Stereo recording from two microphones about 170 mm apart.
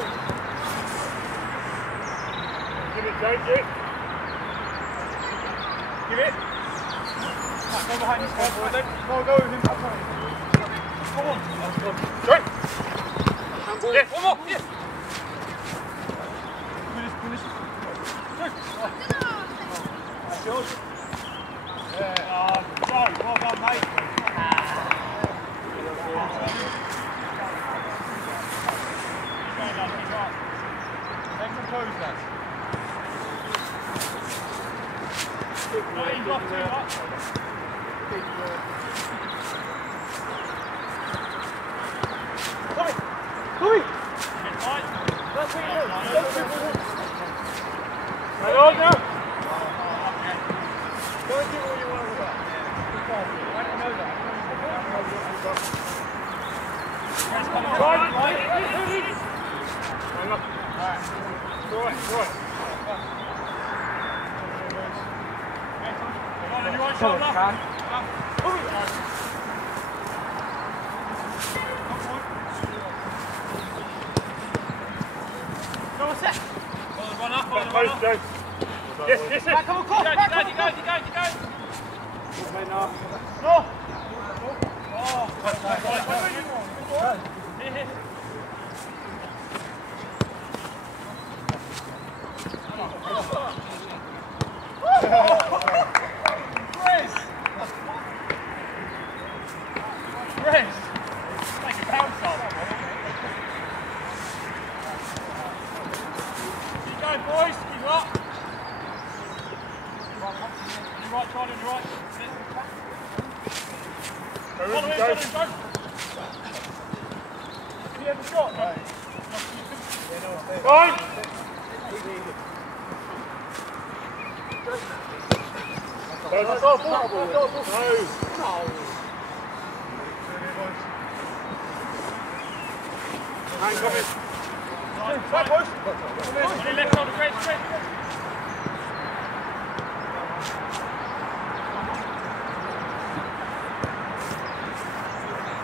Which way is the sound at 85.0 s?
Centre (ahead or behind).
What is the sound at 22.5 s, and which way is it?
Run, 15° left (ahead or behind).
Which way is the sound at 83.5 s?
5° right (ahead or behind).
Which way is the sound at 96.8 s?
15° left (ahead or behind).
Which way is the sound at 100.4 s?
5° left (ahead or behind).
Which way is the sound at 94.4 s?
Centre (ahead or behind).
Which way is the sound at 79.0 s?
10° right (ahead or behind).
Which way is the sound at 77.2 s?
Centre (ahead or behind).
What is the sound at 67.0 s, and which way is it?
Speech, 20° left (ahead or behind).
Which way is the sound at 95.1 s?
15° left (ahead or behind).